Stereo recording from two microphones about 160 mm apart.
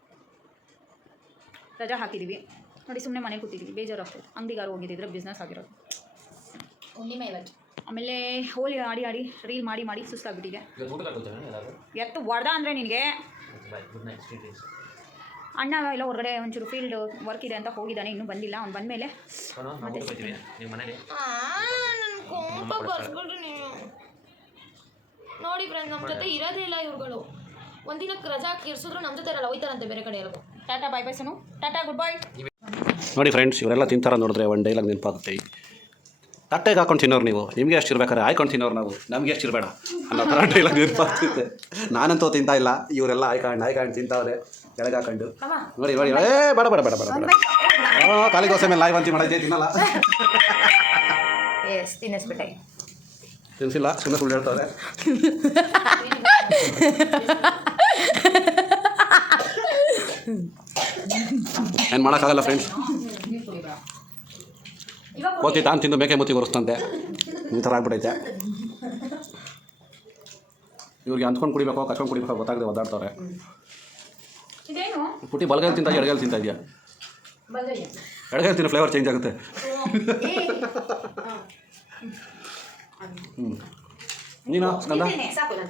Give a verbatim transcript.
ರಜಾ ಹಾಕಿದ್ದೀವಿ ನೋಡಿ, ಸುಮ್ಮನೆ ಮನೆ ಕೂತಿದ್ದೀವಿ, ಬೇಜಾರು ಆಗ್ತದೆ. ಅಂಗಡಿಗಾರು ಹೋಗಿದ್ದಿದ್ರೆ ಬಿಸ್ನೆಸ್ ಆಗಿರೋದು. ಹುಣ್ಣಿಮೆ ಇವತ್ತು, ಆಮೇಲೆ ಹೋಲಿ ಆಡಿ ಆಡಿ ರೀಲ್ ಮಾಡಿ ಮಾಡಿ ಸುಸ್ತಾಗ್ಬಿಟ್ಟಿದೆ. ಎತ್ತು ಹೊಡೆದ ಅಂದರೆ ನಿನಗೆ. ಅಣ್ಣ ಎಲ್ಲ ಹೊರಗಡೆ ಒಂಚೂರು ಫೀಲ್ಡ್ ವರ್ಕ್ ಇದೆ ಅಂತ ಹೋಗಿದ್ದಾನೆ, ಇನ್ನೂ ಬಂದಿಲ್ಲ. ಅವ್ನು ಬಂದಮೇಲೆ ನೋಡಿ ಫ್ರೆಂಡ್ಸ್, ನಮ್ಮ ಜೊತೆ ಇರೋದೇ ಇಲ್ಲ ಇವ್ರುಗಳು. ಒಂದಿನಕ್ಕೆ ರಜಾ ಇರಿಸಿದ್ರು ನಮ್ಮ ಜೊತೆ ಇರಲ್ಲ, ಹೋಯ್ತಾರಂತೆ ಬೇರೆ ಕಡೆ ಎಲ್ಲರೂ. ಟಾಟಾ ಬಾಯ್ ಬಾಯ್ ಸನು, ಟಾಟಾ ಗುಡ್ ಬಾಯ್. ನೋಡಿ ಫ್ರೆಂಡ್ಸ್, ಇವರೆಲ್ಲ ತಿಂತಾರ ನೋಡಿದ್ರೆ ಒಂದು ಡೈಲಾಗ್ ನೆನಪಾಗುತ್ತೆ. ತಟ್ಟೆಗೆ ಹಾಕೊಂಡು ತಿನ್ನೋರು ನೀವು, ನಿಮಗೆ ಎಷ್ಟು ಇರ್ಬೇಕಾರೆ ಹಾಕೊಂಡು ತಿನ್ನೋರು ನಾವು, ನಮಗೆ ಎಷ್ಟು ಇರಬೇಡ ಅನ್ನೋ ಥರ ಡೈಲಾಗ್ ನೆನಪಾಗ್ತಿತ್ತೆ. ನಾನಂತೂ ತಿಂತಾ ಇಲ್ಲ, ಇವರೆಲ್ಲ ಹಾಯ್ಕೊಂಡು ಹಾಯ್ಕೊಂಡು ತಿಂತಾವ್ರೆ ಕೆಳಗೆ ಹಾಕೊಂಡು. ನೋಡಿ ನೋಡಿ, ಏ ಬೇಡ ಬೇಡ ಬೇಡ ಬೇಡ ಬೇಡ ಖಾಲಿ ದೋಸೆ ಮೇಲೆ ಲಾಯ್ ಬಂತಿ ಮಾಡಿದ್ದೆ, ತಿನ್ನಲ್ಲ. ಎಸ್ ತಿನ್ನಿಸ್ಬಿಟ್ಟೆ, ತಿನ್ನಿಸಿಲ್ಲ, ಸುಮ್ಮನೆ ಸುಳ್ಳು ಹೇಳ್ತಾರೆ. ಏನು ಮಾಡೋಕ್ಕಾಗಲ್ಲ ಫ್ರೆಂಡ್ಸ್. ಕೋತಿ ತಾನು ತಿಂದು ಮೇಕೆ ಮೂತಿ ಗೊರಿಸ್ತಂತೆ, ಈ ಥರ ಆಗ್ಬಿಟ್ಟೈತೆ. ಇವ್ರಿಗೆ ಅಂದ್ಕೊಂಡು ಕುಡಿಬೇಕು ಕಚ್ಕೊಂಡು ಕುಡಿಬೇಕು ಗೊತ್ತಾಗದೆ ಒದ್ದಾಡ್ತಾರೆ. ಪುಟ್ಟಿ ಬಲಗೈಲಿ ತಿಂತ ಎಡಗೈಲಿ ತಿಂತ ಇದೆಯಾ? ಎಡಗೈಲಿ ತಿನ್ನೋ ಫ್ಲೇವರ್ ಚೇಂಜ್ ಆಗುತ್ತೆ. ಹ್ಞೂ ನೀನು ಸ್ಕಂದ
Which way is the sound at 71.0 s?
10° right (ahead or behind).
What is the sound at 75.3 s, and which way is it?
A man's voice, 10° right (ahead or behind).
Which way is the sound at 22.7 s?
35° right (ahead or behind).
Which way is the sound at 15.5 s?
10° right (ahead or behind).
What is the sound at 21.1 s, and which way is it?
Speech, 30° right (ahead or behind).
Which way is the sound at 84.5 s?
10° right (ahead or behind).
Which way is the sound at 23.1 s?
40° right (ahead or behind).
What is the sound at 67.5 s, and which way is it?
A man's voice, 15° right (ahead or behind).